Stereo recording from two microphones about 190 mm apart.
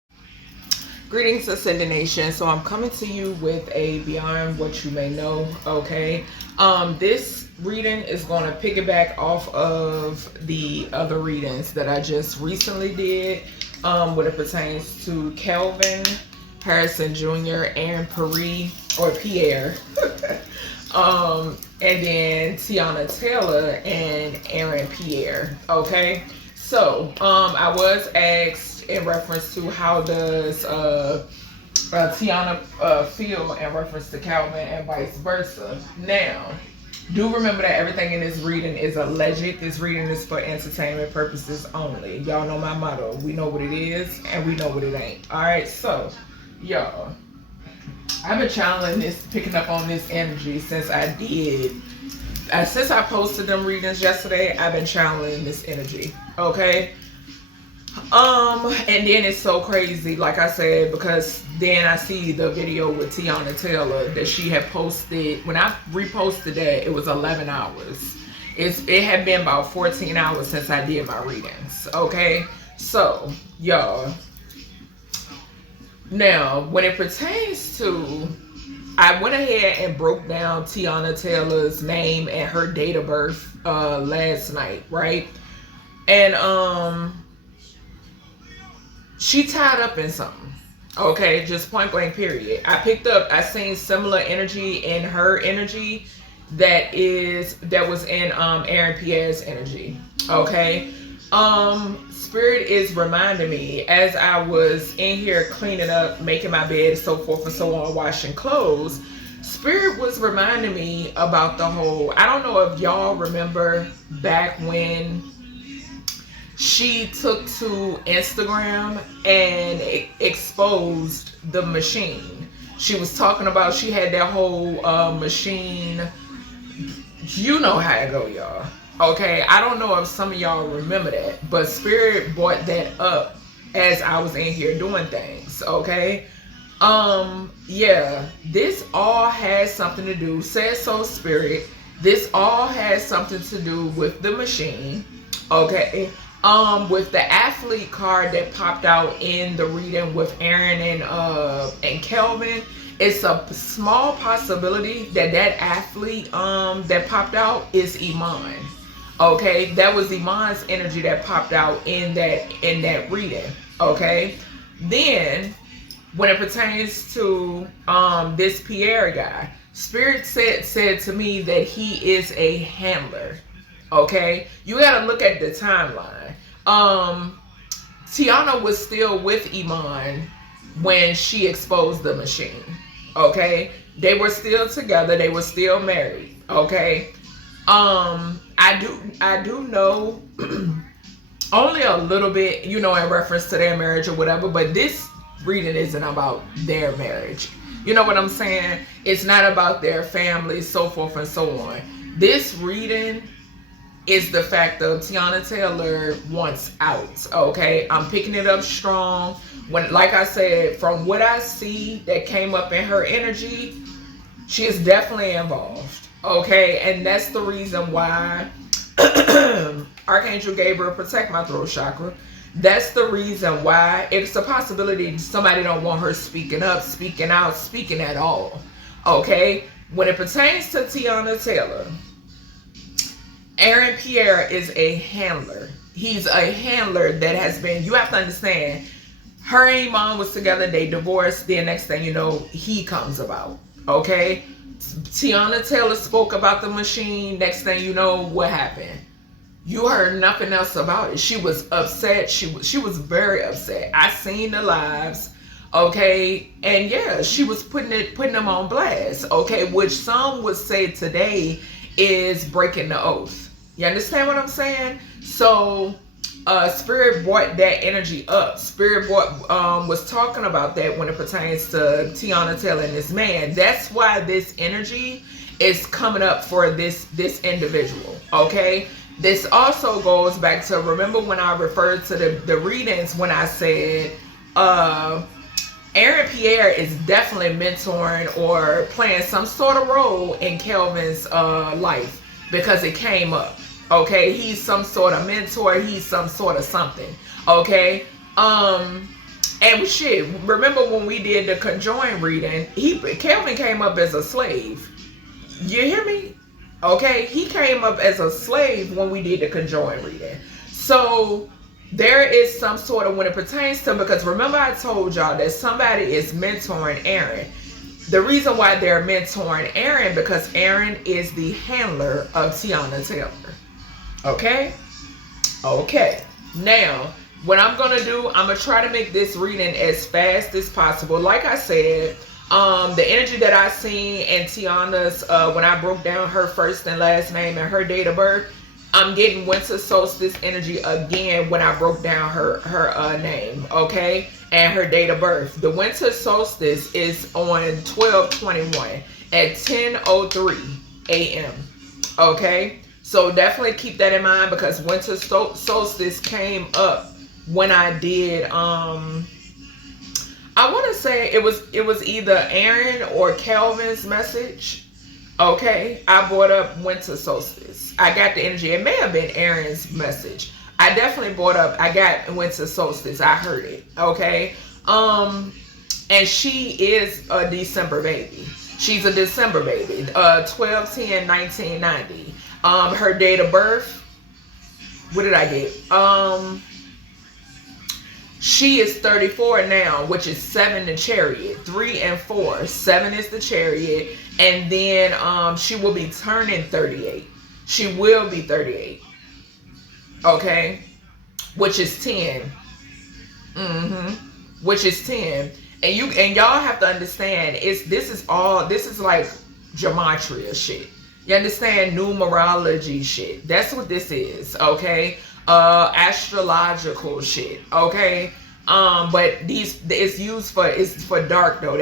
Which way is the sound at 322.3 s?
15° right (ahead or behind).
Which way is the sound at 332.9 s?
20° right (ahead or behind).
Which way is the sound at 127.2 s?
10° right (ahead or behind).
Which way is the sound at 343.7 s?
20° right (ahead or behind).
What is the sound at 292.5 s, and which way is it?
Speech, 15° right (ahead or behind).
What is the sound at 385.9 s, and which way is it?
Speech, 20° right (ahead or behind).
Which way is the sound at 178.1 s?
15° right (ahead or behind).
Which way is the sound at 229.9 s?
15° right (ahead or behind).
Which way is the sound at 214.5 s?
15° right (ahead or behind).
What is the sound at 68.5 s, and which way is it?
Speech, 10° right (ahead or behind).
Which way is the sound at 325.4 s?
15° right (ahead or behind).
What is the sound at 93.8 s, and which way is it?
Speech, 20° right (ahead or behind).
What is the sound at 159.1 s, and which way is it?
Speech, 15° right (ahead or behind).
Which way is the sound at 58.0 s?
15° right (ahead or behind).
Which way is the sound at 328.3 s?
20° right (ahead or behind).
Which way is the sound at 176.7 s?
15° right (ahead or behind).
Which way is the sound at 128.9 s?
15° right (ahead or behind).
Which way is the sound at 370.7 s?
20° right (ahead or behind).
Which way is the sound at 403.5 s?
20° right (ahead or behind).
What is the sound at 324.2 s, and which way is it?
Speech, 10° right (ahead or behind).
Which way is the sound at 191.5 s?
15° right (ahead or behind).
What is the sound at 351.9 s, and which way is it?
Music, 20° right (ahead or behind).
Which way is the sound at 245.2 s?
20° right (ahead or behind).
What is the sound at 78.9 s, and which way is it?
Speech, 20° right (ahead or behind).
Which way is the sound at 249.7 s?
20° right (ahead or behind).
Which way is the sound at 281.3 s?
15° right (ahead or behind).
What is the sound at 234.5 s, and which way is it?
Speech, 15° right (ahead or behind).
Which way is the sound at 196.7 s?
10° right (ahead or behind).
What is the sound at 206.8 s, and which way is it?
Speech, 15° right (ahead or behind).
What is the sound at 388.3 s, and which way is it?
Speech, 20° right (ahead or behind).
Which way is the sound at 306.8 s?
15° right (ahead or behind).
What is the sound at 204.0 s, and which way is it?
Speech, 15° right (ahead or behind).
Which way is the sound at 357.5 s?
20° right (ahead or behind).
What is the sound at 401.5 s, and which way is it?
Speech, 20° right (ahead or behind).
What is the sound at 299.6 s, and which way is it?
Speech, 15° right (ahead or behind).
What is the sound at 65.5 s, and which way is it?
Speech, 10° right (ahead or behind).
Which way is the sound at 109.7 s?
20° right (ahead or behind).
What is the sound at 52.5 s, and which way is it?
Speech, 15° right (ahead or behind).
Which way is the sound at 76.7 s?
20° right (ahead or behind).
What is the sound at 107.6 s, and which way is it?
Speech, 15° right (ahead or behind).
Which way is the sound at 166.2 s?
15° right (ahead or behind).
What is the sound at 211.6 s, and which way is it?
Speech, 20° right (ahead or behind).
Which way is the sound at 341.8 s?
25° right (ahead or behind).